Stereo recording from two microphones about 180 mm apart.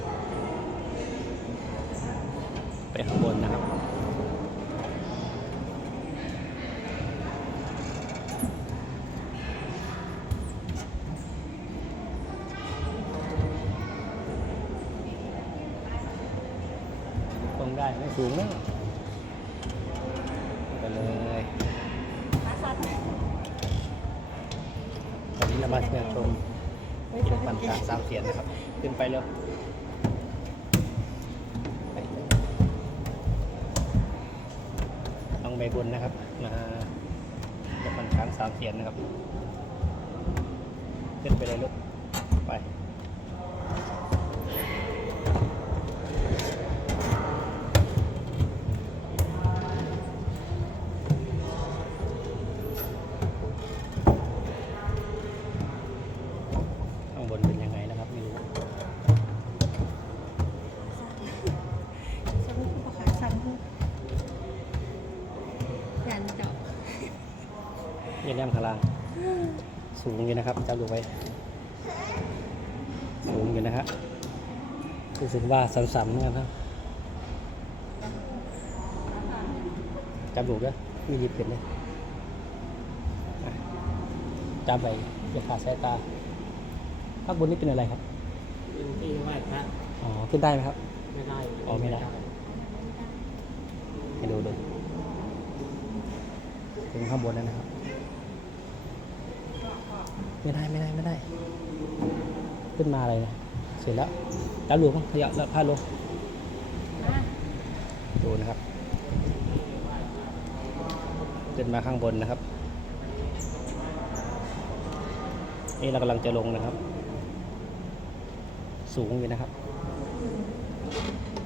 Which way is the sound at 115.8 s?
10° left (ahead or behind).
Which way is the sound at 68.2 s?
10° left (ahead or behind).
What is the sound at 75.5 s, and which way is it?
Speech, 35° left (ahead or behind).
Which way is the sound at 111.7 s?
Centre (ahead or behind).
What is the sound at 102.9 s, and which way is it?
Speech, 30° left (ahead or behind).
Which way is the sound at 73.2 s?
10° left (ahead or behind).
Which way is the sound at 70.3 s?
15° left (ahead or behind).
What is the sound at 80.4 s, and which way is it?
Speech, 15° left (ahead or behind).